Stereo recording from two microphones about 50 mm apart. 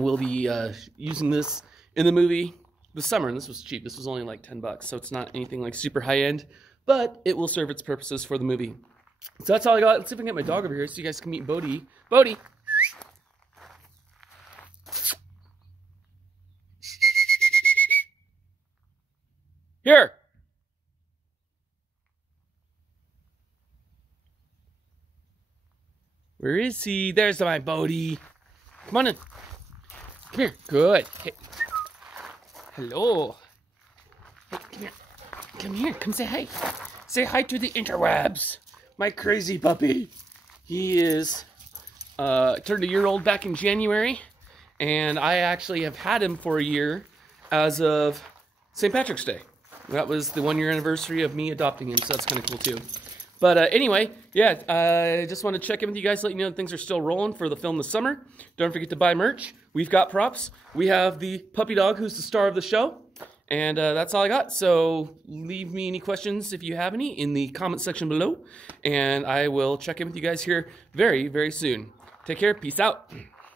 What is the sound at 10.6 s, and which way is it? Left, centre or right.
Speech, right.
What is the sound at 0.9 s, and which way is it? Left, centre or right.
Speech, centre.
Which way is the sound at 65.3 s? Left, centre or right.
Centre.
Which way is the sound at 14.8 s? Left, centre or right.
Centre.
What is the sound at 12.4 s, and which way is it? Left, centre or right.
Whistling, right.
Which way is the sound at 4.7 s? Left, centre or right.
Left.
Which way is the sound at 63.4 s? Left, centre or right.
Left.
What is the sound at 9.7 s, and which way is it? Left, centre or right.
Speech, right.